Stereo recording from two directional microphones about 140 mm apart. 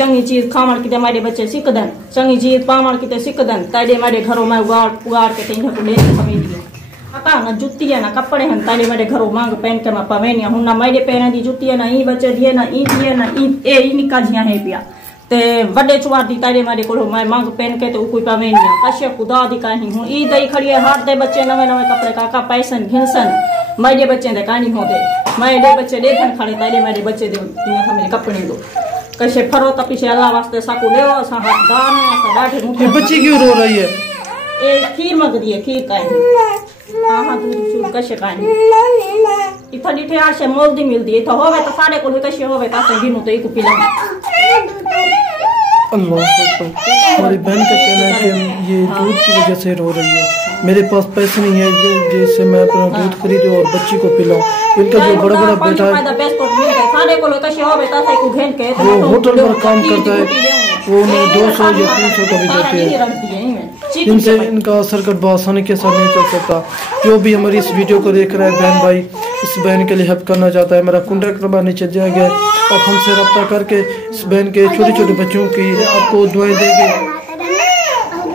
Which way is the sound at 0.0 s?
55° left (ahead or behind).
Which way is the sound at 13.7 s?
Centre (ahead or behind).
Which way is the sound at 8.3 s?
35° left (ahead or behind).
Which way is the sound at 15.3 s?
30° left (ahead or behind).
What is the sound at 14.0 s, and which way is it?
A woman's voice, 15° right (ahead or behind).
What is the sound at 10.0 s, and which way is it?
Speech, 35° left (ahead or behind).